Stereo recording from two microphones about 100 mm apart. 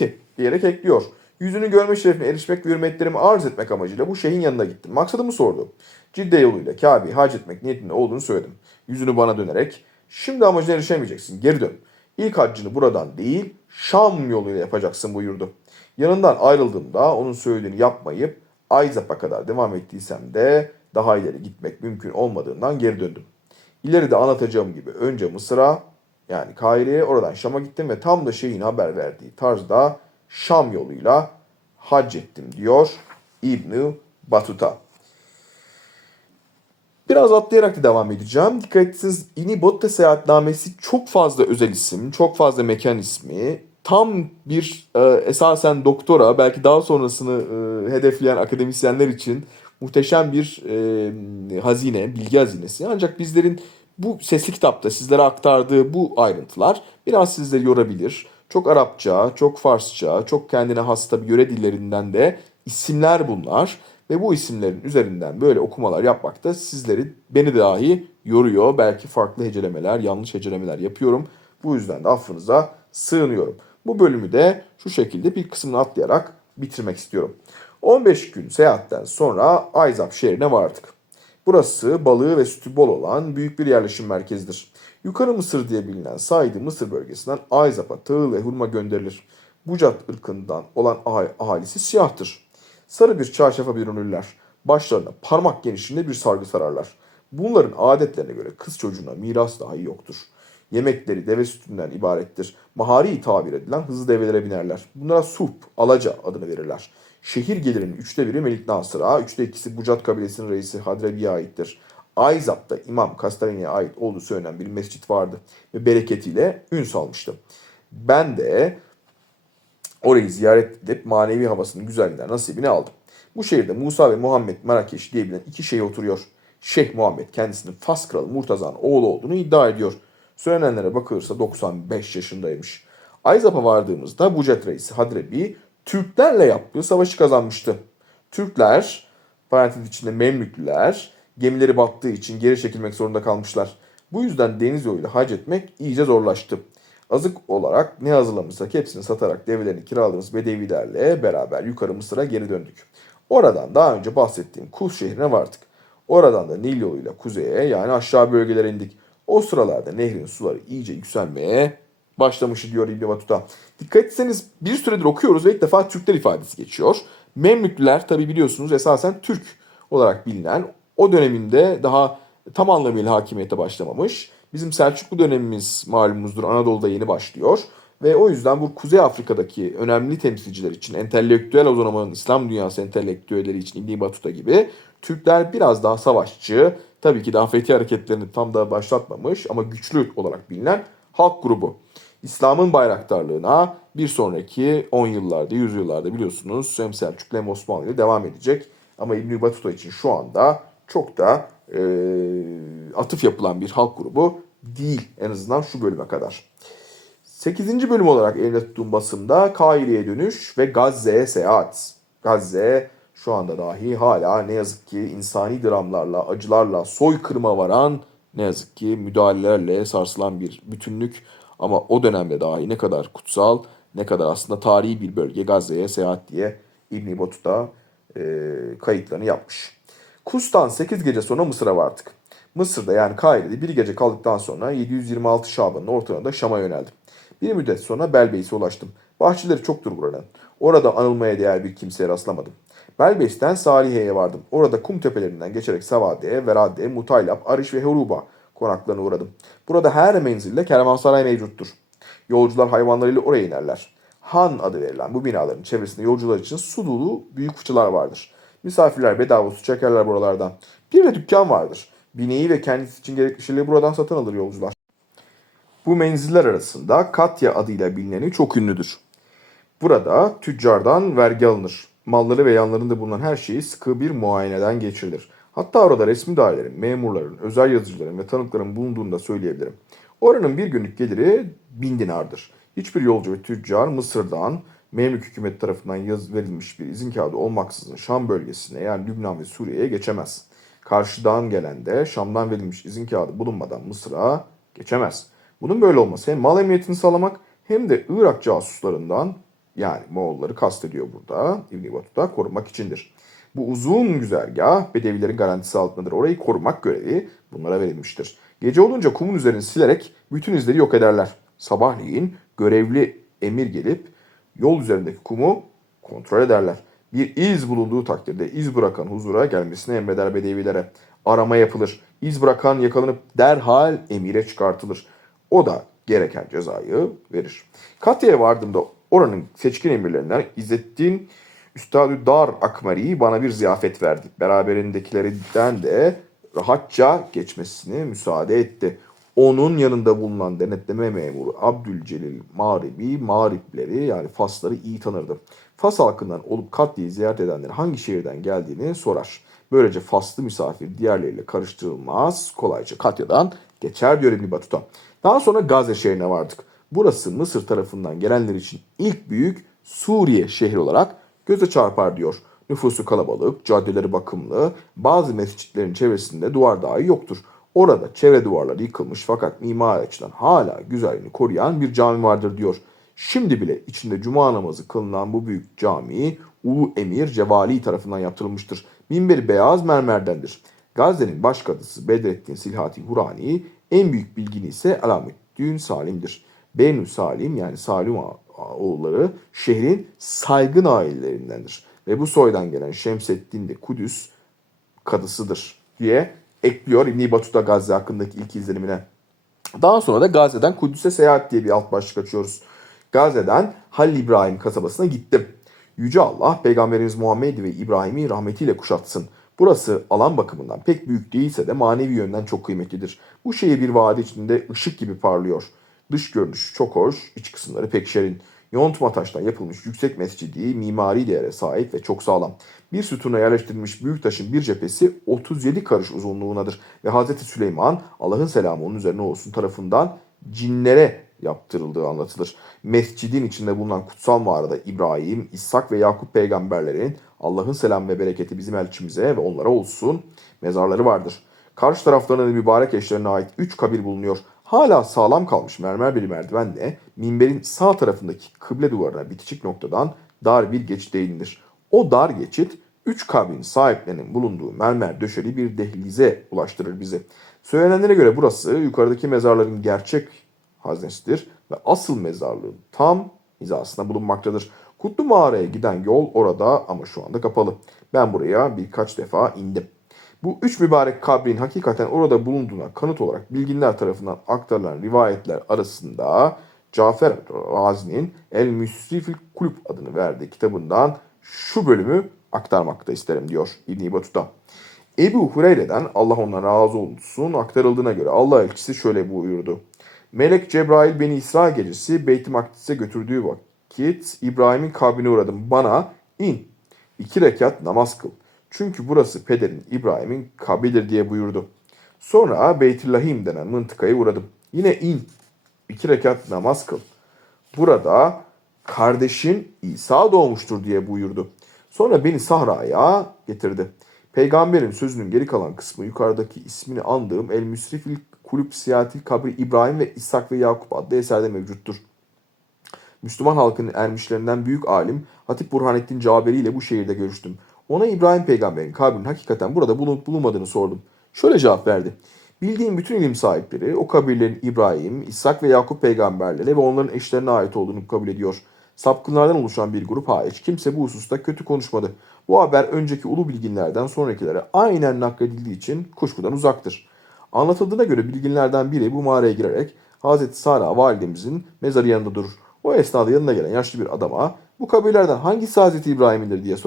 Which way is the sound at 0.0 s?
40° left (ahead or behind).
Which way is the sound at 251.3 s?
35° left (ahead or behind).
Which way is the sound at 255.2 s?
40° left (ahead or behind).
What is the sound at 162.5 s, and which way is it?
Speech, 35° left (ahead or behind).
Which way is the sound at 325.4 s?
35° left (ahead or behind).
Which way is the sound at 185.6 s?
45° left (ahead or behind).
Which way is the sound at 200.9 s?
35° left (ahead or behind).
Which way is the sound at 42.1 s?
35° left (ahead or behind).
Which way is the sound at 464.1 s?
35° left (ahead or behind).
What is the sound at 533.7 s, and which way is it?
Speech, 35° left (ahead or behind).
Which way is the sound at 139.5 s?
40° left (ahead or behind).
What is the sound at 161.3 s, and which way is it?
Speech, 65° left (ahead or behind).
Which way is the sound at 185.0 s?
45° left (ahead or behind).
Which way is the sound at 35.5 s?
40° left (ahead or behind).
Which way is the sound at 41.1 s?
55° left (ahead or behind).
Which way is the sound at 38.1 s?
35° left (ahead or behind).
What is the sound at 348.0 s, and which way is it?
Speech, 35° left (ahead or behind).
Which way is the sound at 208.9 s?
40° left (ahead or behind).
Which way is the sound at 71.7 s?
35° left (ahead or behind).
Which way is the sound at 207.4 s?
40° left (ahead or behind).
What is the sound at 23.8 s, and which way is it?
Speech, 40° left (ahead or behind).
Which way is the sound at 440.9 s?
35° left (ahead or behind).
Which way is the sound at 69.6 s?
55° left (ahead or behind).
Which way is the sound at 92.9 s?
35° left (ahead or behind).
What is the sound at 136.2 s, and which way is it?
Speech, 45° left (ahead or behind).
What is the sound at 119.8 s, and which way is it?
Speech, 35° left (ahead or behind).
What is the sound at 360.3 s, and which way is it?
Speech, 45° left (ahead or behind).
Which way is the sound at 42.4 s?
55° left (ahead or behind).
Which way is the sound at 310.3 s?
30° left (ahead or behind).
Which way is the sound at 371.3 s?
35° left (ahead or behind).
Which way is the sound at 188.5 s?
35° left (ahead or behind).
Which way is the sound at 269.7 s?
30° left (ahead or behind).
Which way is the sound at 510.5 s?
35° left (ahead or behind).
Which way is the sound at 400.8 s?
35° left (ahead or behind).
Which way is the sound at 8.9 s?
50° left (ahead or behind).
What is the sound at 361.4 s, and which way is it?
Speech, 30° left (ahead or behind).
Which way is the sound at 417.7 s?
40° left (ahead or behind).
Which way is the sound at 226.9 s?
35° left (ahead or behind).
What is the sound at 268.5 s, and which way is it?
Speech, 55° left (ahead or behind).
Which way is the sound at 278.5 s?
35° left (ahead or behind).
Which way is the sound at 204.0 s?
40° left (ahead or behind).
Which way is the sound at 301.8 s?
30° left (ahead or behind).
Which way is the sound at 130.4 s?
35° left (ahead or behind).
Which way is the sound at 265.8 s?
35° left (ahead or behind).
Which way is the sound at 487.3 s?
30° left (ahead or behind).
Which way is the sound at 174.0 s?
35° left (ahead or behind).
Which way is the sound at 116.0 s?
40° left (ahead or behind).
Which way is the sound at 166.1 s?
55° left (ahead or behind).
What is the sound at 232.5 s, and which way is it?
Speech, 40° left (ahead or behind).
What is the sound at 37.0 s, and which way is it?
Speech, 50° left (ahead or behind).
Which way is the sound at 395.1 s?
40° left (ahead or behind).